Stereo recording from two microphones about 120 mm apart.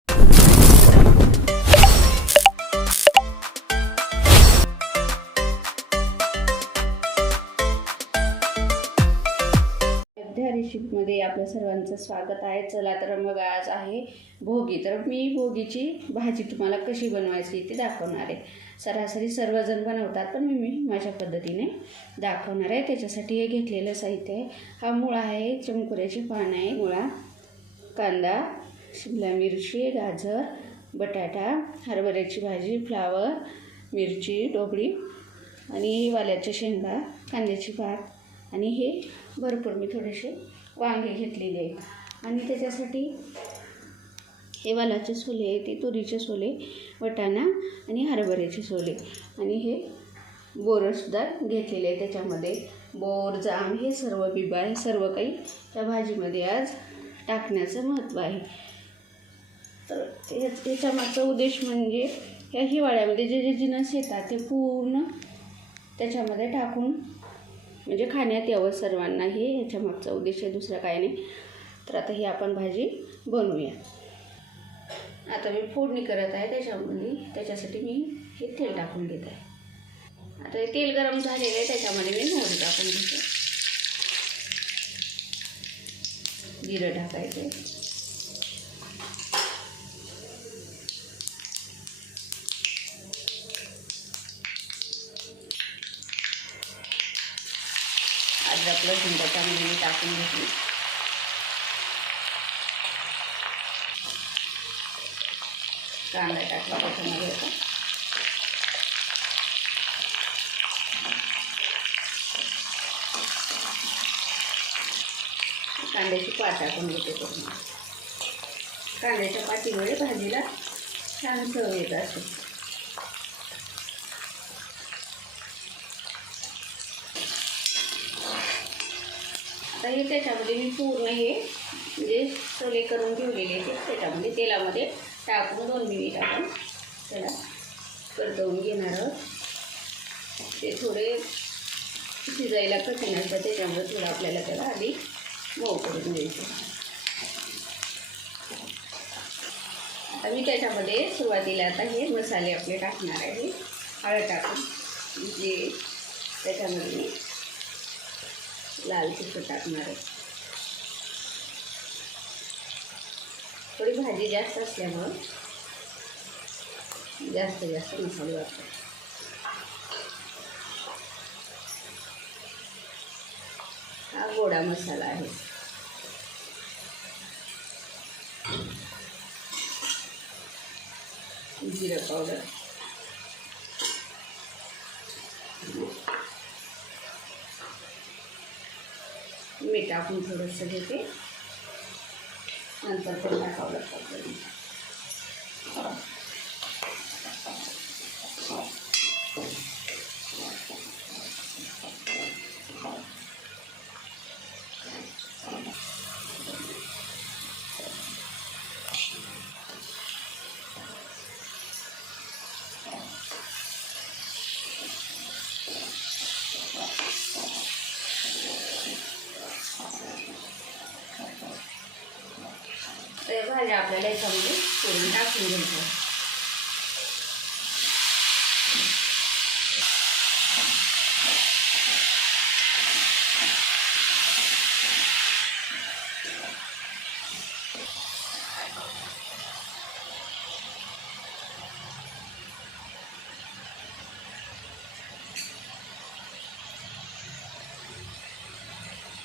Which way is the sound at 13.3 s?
90° right.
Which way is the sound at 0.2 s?
Centre (ahead or behind).